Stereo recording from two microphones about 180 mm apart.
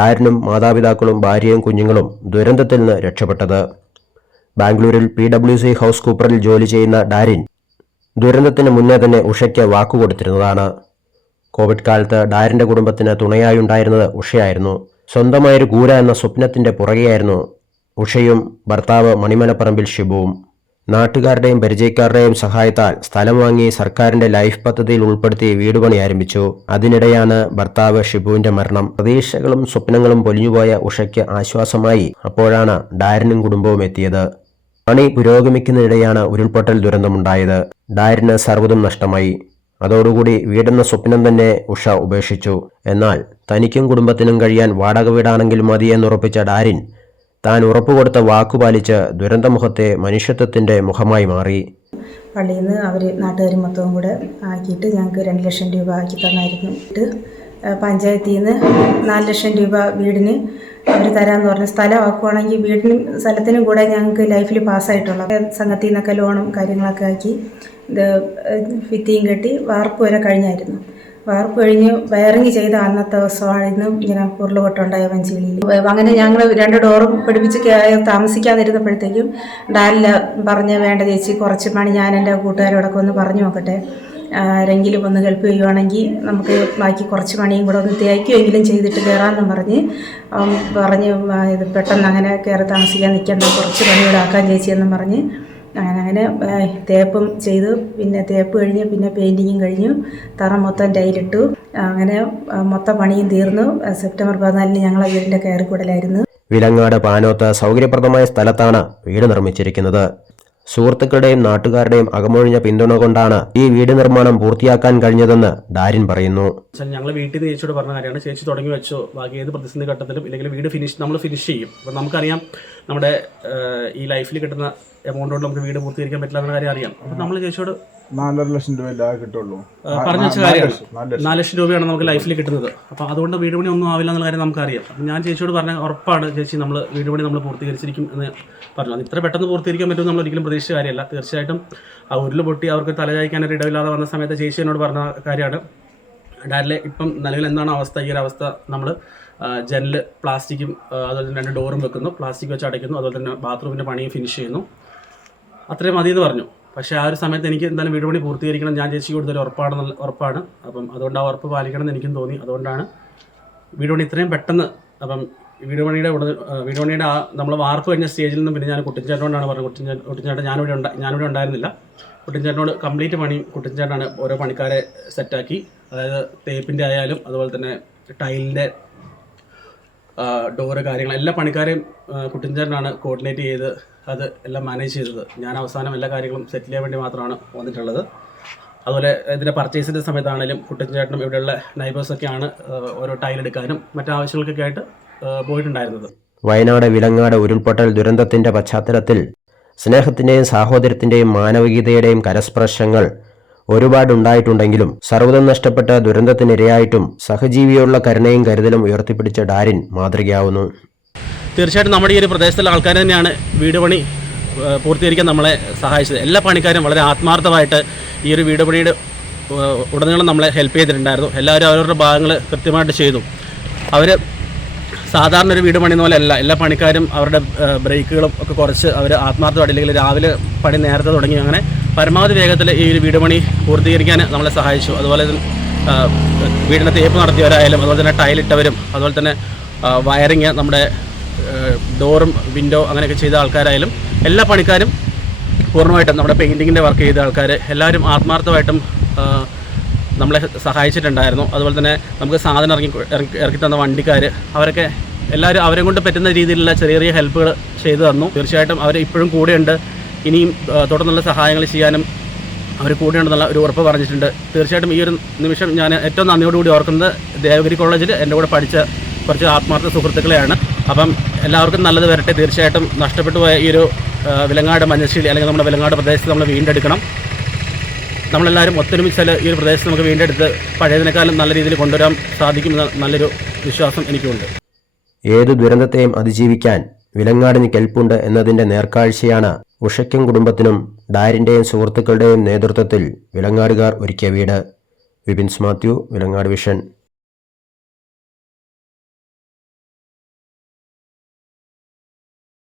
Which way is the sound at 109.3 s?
Centre (ahead or behind).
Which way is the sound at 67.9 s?
Centre (ahead or behind).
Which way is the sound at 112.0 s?
Centre (ahead or behind).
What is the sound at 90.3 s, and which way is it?
A woman's voice, centre (ahead or behind).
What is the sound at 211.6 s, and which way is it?
A man's voice, 5° left (ahead or behind).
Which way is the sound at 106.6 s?
10° left (ahead or behind).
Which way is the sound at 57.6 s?
5° right (ahead or behind).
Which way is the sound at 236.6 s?
Centre (ahead or behind).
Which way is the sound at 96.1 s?
Centre (ahead or behind).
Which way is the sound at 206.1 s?
Centre (ahead or behind).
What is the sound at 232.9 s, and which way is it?
A man's voice, 5° left (ahead or behind).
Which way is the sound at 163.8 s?
10° left (ahead or behind).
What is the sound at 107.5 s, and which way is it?
A woman's voice, centre (ahead or behind).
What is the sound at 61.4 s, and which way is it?
A woman's voice, centre (ahead or behind).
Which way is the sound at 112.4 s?
10° left (ahead or behind).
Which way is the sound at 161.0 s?
15° left (ahead or behind).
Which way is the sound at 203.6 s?
15° left (ahead or behind).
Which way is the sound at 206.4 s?
10° left (ahead or behind).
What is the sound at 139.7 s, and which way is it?
Speech, 5° left (ahead or behind).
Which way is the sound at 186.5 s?
15° left (ahead or behind).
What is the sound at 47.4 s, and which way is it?
A woman's voice, 5° right (ahead or behind).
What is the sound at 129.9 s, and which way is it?
Speech, 15° left (ahead or behind).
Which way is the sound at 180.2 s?
20° left (ahead or behind).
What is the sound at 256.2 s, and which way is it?
Speech, 5° left (ahead or behind).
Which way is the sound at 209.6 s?
10° left (ahead or behind).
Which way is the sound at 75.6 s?
Centre (ahead or behind).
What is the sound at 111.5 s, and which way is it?
A man's voice, 10° left (ahead or behind).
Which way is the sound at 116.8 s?
15° left (ahead or behind).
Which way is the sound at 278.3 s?
10° left (ahead or behind).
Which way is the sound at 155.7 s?
15° left (ahead or behind).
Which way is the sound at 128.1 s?
10° right (ahead or behind).